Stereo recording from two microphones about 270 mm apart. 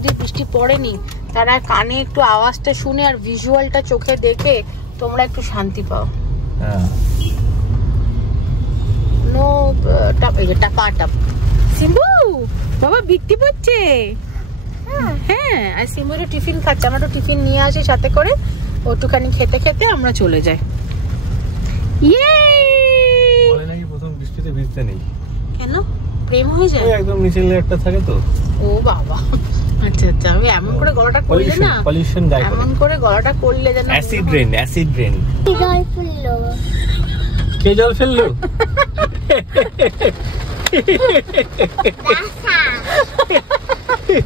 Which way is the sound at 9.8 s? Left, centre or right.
Centre.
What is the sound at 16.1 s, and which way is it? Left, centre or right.
Speech, centre.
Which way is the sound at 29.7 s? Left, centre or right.
Centre.